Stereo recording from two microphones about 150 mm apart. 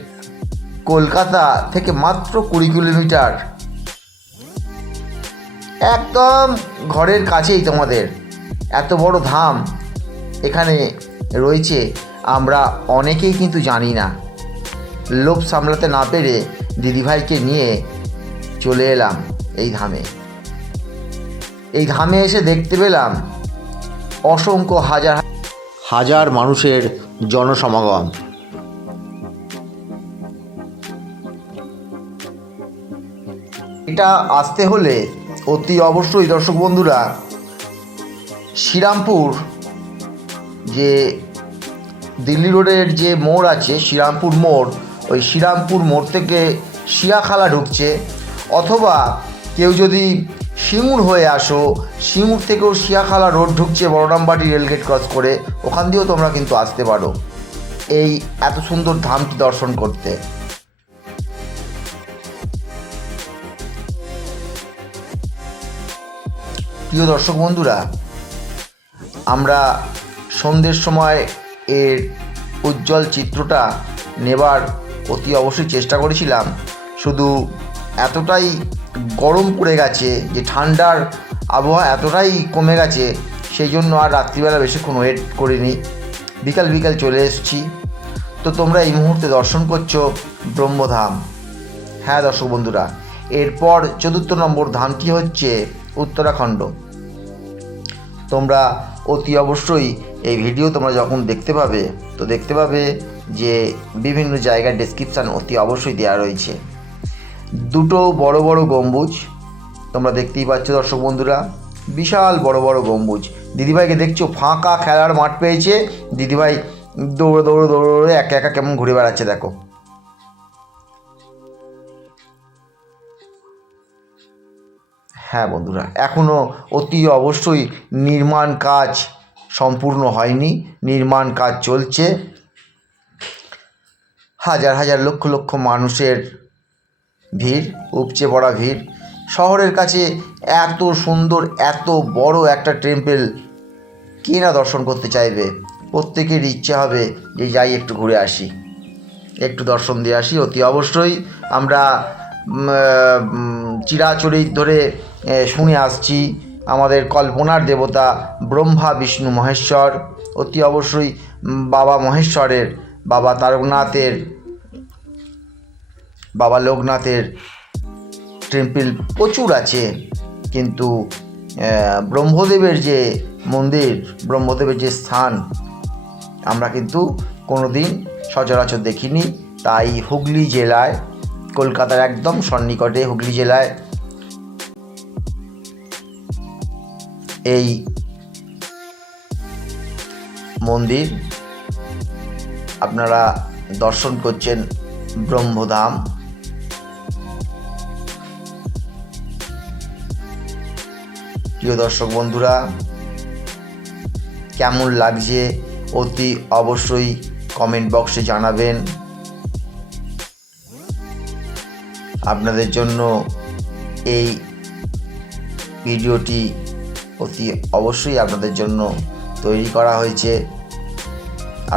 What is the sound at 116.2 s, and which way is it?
Speech, 15° right (ahead or behind).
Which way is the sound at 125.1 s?
15° right (ahead or behind).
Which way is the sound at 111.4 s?
Centre (ahead or behind).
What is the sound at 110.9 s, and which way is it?
Speech, 15° right (ahead or behind).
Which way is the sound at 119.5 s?
Centre (ahead or behind).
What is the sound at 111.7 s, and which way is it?
Speech, 15° right (ahead or behind).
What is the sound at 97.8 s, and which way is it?
Speech, 15° right (ahead or behind).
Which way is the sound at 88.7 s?
15° right (ahead or behind).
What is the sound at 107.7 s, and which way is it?
Speech, 15° right (ahead or behind).